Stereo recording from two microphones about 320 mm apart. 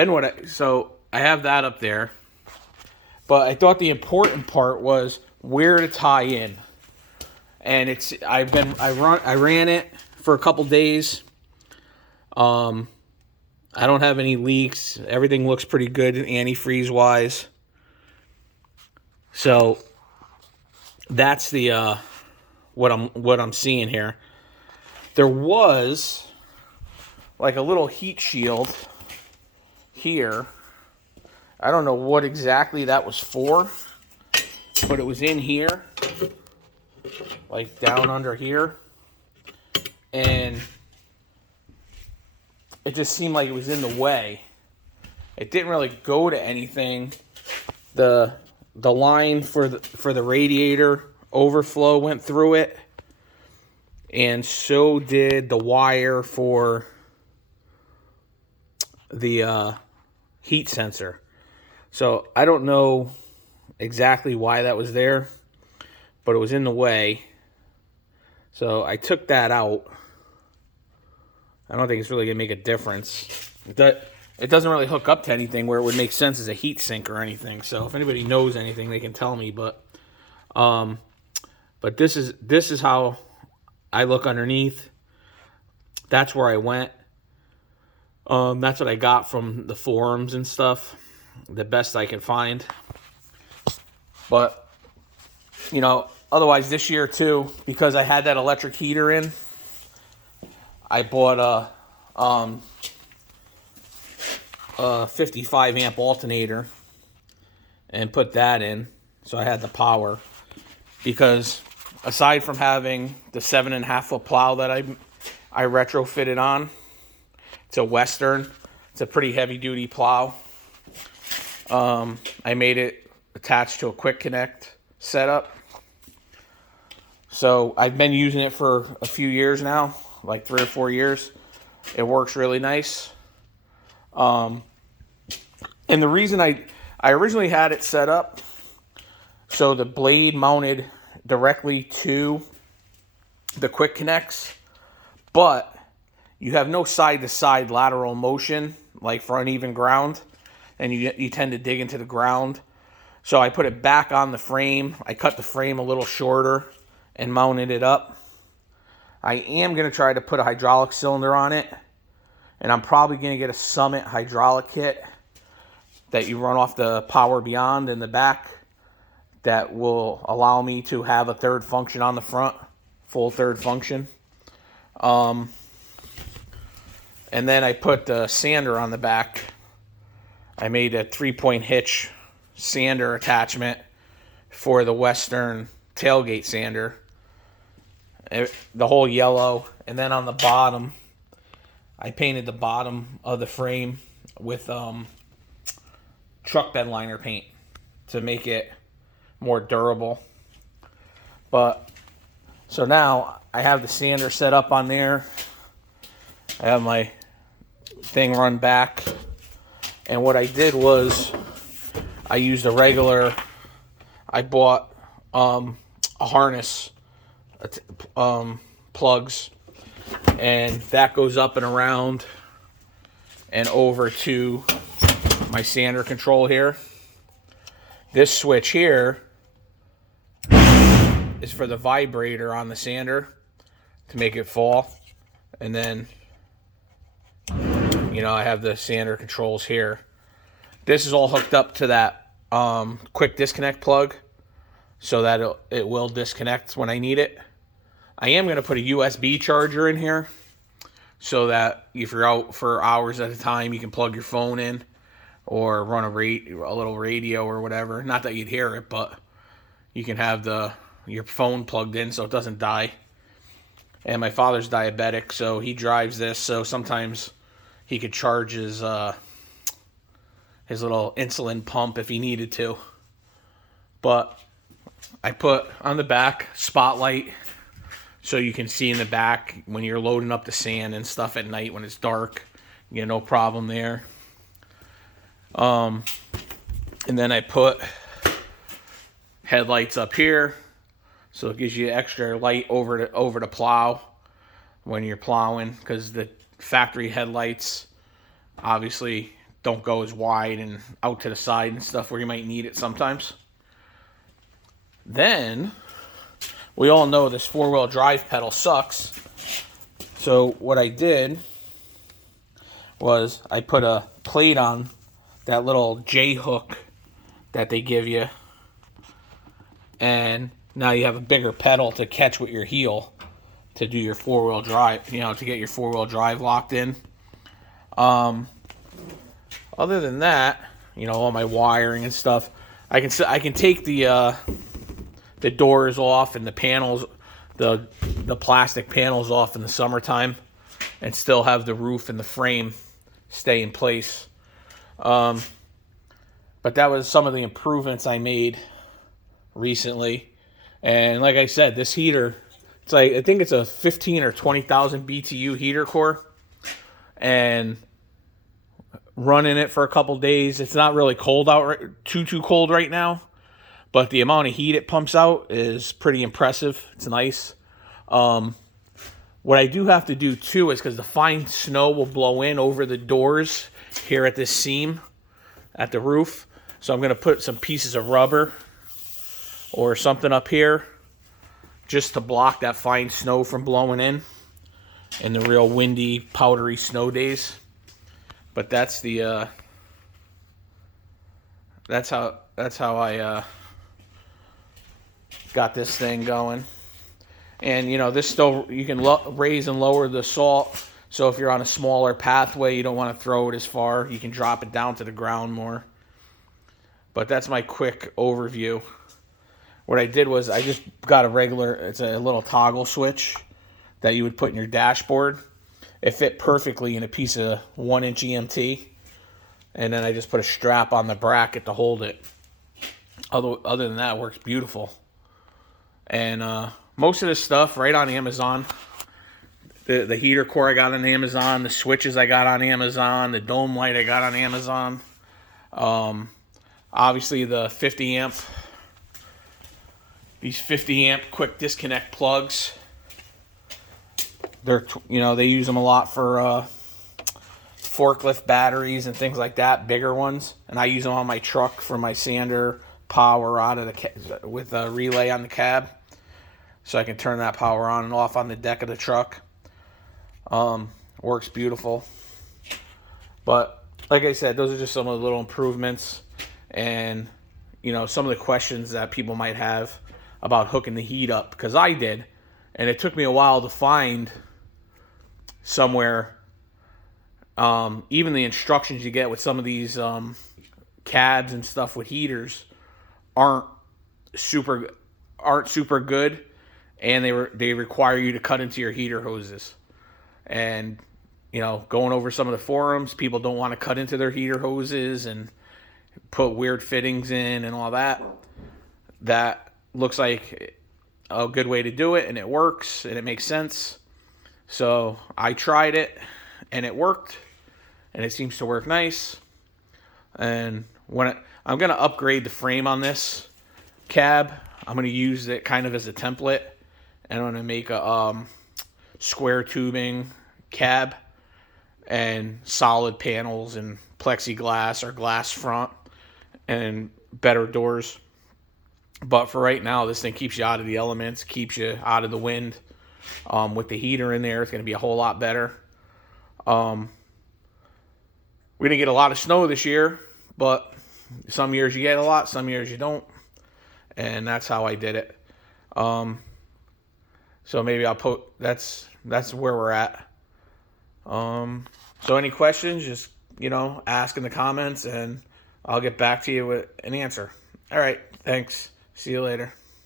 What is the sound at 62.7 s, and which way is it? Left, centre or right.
Speech, left.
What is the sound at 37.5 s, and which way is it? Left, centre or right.
Speech, centre.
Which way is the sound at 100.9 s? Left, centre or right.
Centre.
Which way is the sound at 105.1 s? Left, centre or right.
Centre.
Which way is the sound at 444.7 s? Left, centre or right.
Centre.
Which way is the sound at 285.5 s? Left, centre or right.
Centre.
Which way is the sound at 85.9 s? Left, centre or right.
Centre.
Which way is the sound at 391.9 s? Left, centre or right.
Centre.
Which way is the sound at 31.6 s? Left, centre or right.
Centre.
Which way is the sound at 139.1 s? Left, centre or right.
Centre.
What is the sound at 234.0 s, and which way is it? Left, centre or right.
Speech, centre.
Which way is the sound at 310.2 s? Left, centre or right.
Centre.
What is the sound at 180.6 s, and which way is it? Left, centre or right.
Speech, centre.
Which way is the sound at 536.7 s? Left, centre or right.
Centre.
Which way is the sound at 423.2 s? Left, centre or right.
Centre.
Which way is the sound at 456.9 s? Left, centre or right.
Centre.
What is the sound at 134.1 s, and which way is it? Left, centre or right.
Speech, centre.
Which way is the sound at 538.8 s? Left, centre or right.
Centre.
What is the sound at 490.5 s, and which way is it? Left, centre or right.
Speech, centre.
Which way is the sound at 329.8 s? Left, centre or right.
Centre.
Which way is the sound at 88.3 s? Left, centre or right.
Centre.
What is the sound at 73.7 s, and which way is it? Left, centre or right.
Speech, left.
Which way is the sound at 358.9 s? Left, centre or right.
Centre.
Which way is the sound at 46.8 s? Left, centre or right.
Centre.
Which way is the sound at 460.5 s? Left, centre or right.
Centre.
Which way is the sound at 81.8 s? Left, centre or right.
Centre.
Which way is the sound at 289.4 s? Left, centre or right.
Centre.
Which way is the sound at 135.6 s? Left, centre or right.
Centre.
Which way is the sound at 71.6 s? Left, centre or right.
Centre.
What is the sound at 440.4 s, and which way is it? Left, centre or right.
Speech, centre.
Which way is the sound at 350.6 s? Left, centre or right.
Centre.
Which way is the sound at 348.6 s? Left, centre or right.
Centre.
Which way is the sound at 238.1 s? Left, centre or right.
Centre.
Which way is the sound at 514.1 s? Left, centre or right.
Centre.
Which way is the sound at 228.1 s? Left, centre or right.
Centre.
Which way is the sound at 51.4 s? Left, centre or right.
Centre.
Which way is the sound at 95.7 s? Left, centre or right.
Centre.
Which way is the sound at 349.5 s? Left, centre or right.
Centre.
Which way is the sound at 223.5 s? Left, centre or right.
Centre.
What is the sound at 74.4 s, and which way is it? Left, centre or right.
Speech, centre.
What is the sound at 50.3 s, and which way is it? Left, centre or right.
Speech, left.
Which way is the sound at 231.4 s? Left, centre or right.
Centre.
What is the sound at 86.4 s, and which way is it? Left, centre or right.
Speech, centre.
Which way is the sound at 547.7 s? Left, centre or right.
Centre.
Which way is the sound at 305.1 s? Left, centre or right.
Centre.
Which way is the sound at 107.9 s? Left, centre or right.
Centre.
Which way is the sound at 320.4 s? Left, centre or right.
Centre.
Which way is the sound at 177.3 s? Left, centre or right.
Centre.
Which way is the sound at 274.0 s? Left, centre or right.
Centre.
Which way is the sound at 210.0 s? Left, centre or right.
Centre.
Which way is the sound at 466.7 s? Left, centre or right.
Centre.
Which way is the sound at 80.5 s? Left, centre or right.
Centre.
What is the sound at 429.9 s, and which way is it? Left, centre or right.
Speech, centre.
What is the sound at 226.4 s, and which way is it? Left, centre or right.
Speech, centre.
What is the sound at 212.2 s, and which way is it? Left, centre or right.
Speech, centre.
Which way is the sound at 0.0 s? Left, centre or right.
Centre.